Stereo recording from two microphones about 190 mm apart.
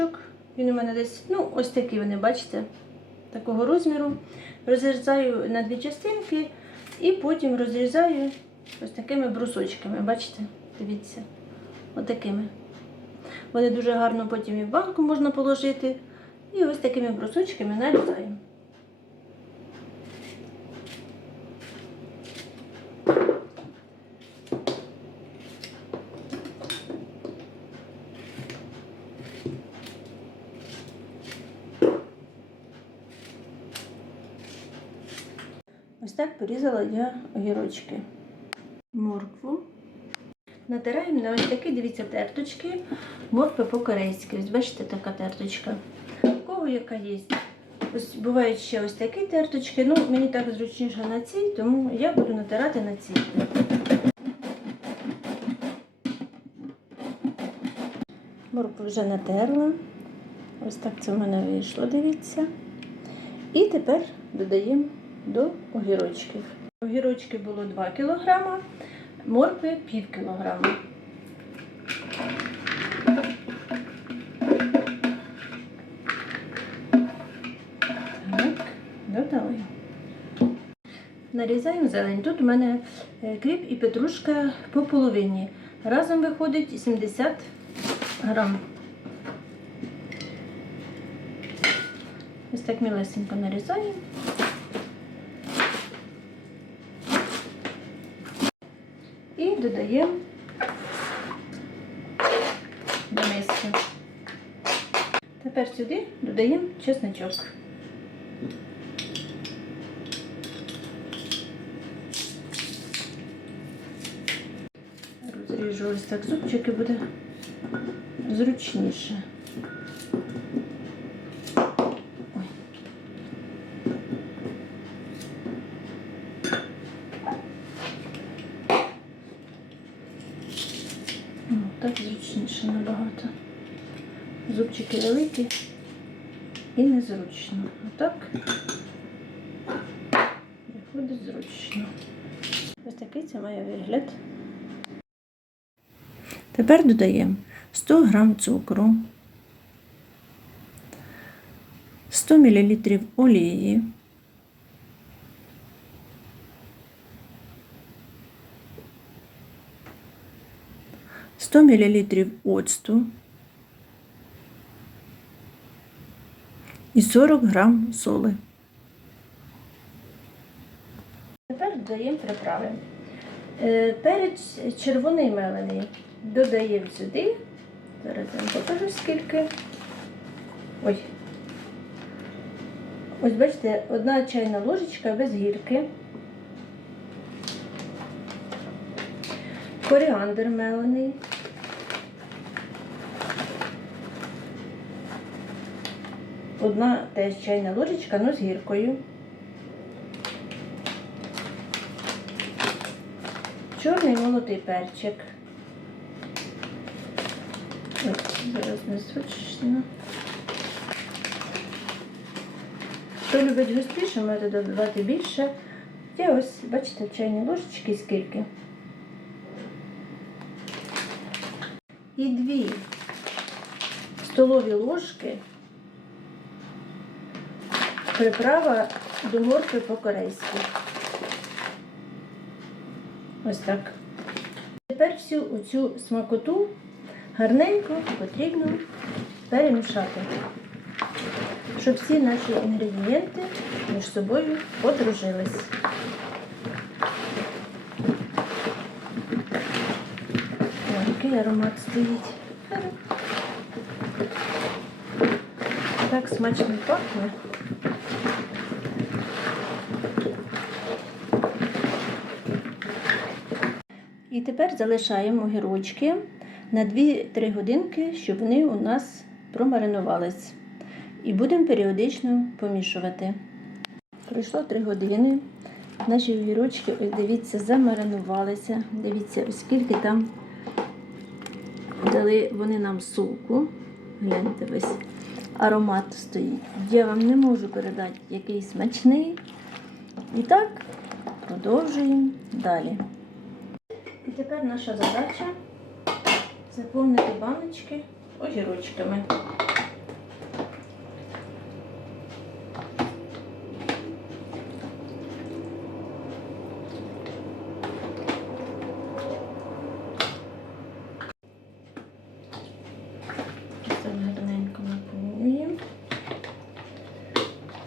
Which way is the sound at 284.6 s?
15° right (ahead or behind).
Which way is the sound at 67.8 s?
5° left (ahead or behind).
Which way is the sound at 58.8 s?
20° right (ahead or behind).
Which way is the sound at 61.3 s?
20° right (ahead or behind).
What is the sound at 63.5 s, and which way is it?
A woman's voice, 15° right (ahead or behind).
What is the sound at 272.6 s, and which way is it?
Speech, centre (ahead or behind).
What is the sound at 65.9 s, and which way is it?
A woman's voice, 20° right (ahead or behind).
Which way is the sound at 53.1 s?
Centre (ahead or behind).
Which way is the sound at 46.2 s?
Centre (ahead or behind).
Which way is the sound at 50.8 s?
10° right (ahead or behind).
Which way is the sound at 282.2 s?
20° right (ahead or behind).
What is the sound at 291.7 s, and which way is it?
A woman's voice, 15° right (ahead or behind).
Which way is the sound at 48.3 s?
Centre (ahead or behind).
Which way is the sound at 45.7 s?
Centre (ahead or behind).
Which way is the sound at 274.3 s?
20° right (ahead or behind).